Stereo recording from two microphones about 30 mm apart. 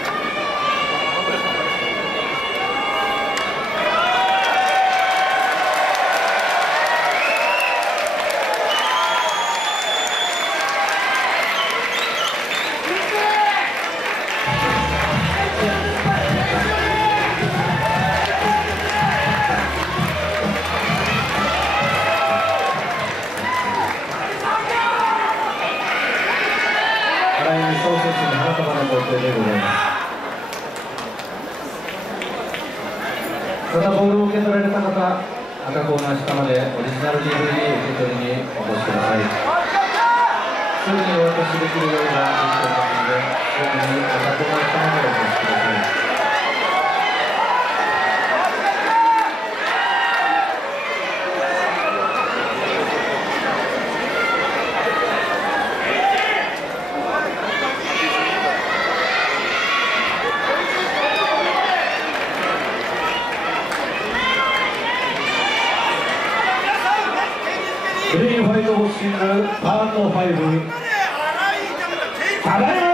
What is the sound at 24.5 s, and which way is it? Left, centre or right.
Run, centre.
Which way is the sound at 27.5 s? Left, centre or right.
Centre.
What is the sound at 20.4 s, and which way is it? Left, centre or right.
Music, centre.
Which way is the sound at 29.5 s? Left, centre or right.
Right.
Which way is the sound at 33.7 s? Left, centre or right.
Centre.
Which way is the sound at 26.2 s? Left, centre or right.
Centre.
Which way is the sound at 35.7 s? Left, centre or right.
Centre.